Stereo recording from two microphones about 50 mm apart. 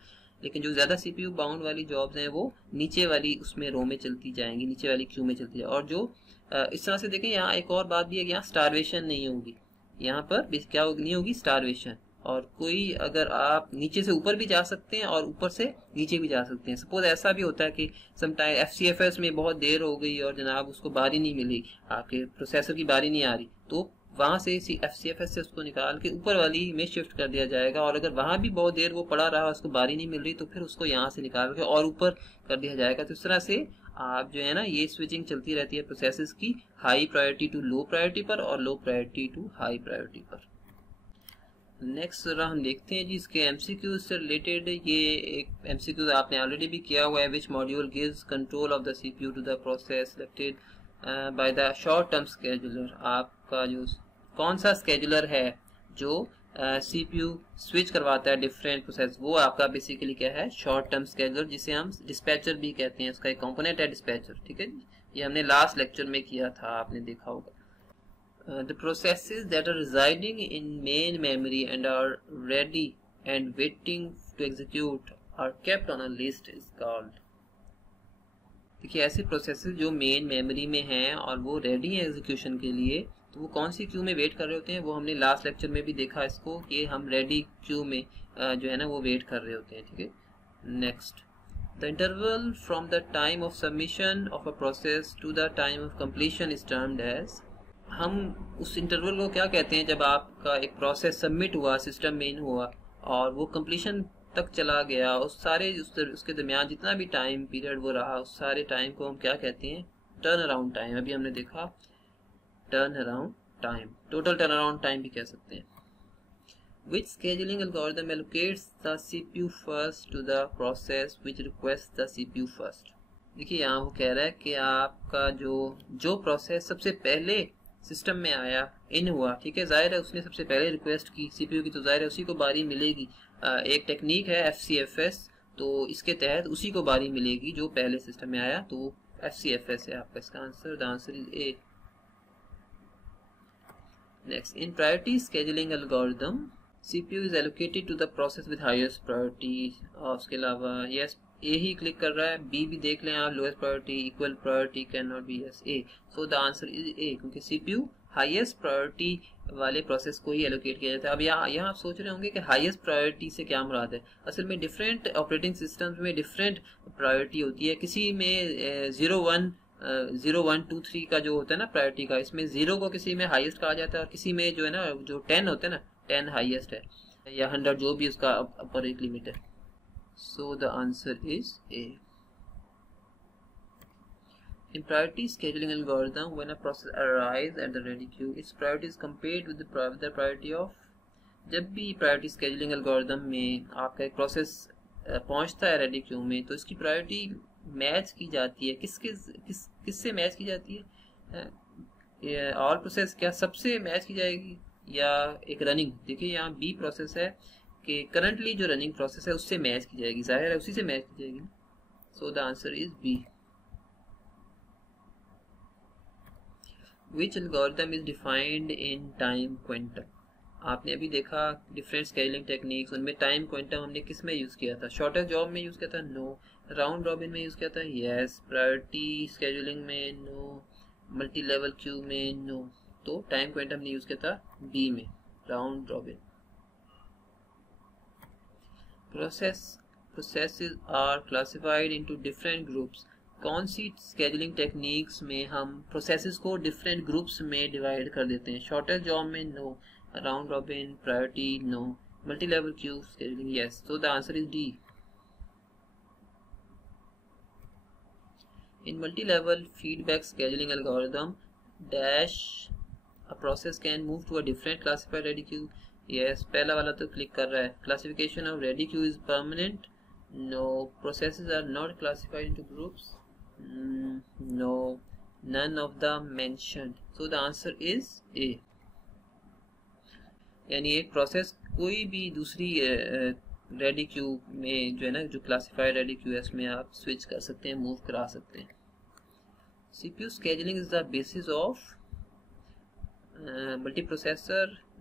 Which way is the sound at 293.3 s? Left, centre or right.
Centre.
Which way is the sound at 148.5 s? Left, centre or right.
Centre.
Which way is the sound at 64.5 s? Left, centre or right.
Centre.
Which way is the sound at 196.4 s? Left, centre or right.
Centre.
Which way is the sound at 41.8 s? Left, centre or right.
Centre.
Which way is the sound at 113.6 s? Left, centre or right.
Centre.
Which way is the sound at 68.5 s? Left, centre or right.
Centre.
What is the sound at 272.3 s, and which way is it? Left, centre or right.
Speech, left.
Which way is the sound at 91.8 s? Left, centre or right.
Centre.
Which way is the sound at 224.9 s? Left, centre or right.
Centre.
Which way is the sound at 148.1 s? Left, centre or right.
Centre.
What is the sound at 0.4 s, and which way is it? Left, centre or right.
Speech, centre.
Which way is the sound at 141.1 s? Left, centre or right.
Centre.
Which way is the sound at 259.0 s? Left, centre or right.
Centre.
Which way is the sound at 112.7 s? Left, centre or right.
Centre.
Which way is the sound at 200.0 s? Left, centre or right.
Centre.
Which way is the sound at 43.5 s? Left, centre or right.
Centre.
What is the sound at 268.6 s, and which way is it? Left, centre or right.
Speech, centre.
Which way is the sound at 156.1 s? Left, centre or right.
Centre.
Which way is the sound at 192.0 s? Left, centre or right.
Centre.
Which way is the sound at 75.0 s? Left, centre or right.
Centre.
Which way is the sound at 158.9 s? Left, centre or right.
Centre.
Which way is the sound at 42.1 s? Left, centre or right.
Centre.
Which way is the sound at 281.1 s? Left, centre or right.
Centre.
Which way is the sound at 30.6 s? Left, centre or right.
Left.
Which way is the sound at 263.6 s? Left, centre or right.
Centre.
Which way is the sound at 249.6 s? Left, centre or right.
Left.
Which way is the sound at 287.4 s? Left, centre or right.
Centre.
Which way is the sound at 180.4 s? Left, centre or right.
Centre.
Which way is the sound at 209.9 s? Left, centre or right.
Left.